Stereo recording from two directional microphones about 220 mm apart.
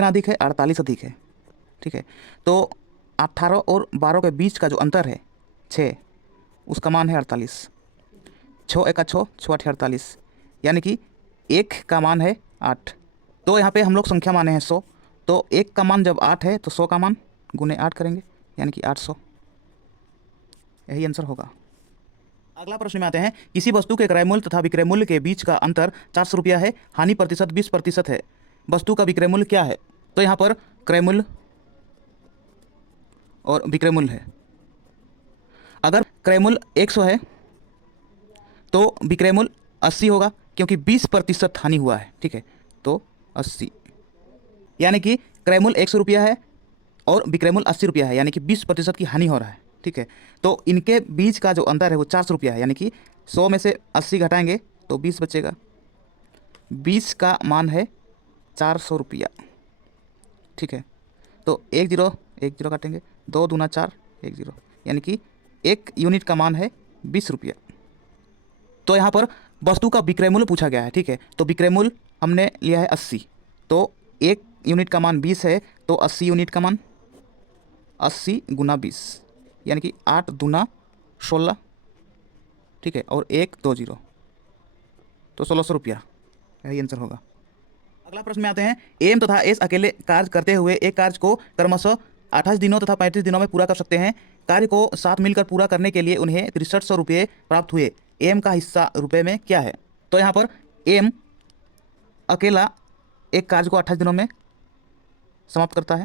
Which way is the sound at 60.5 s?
45° right (ahead or behind).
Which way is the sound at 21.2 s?
55° right (ahead or behind).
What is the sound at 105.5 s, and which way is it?
Speech, 50° right (ahead or behind).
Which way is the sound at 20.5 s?
50° right (ahead or behind).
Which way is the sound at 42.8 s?
50° right (ahead or behind).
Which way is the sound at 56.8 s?
45° right (ahead or behind).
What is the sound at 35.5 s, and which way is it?
Speech, 50° right (ahead or behind).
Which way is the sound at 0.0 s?
45° right (ahead or behind).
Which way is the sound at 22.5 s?
35° right (ahead or behind).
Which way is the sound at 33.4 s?
55° right (ahead or behind).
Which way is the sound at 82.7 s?
40° right (ahead or behind).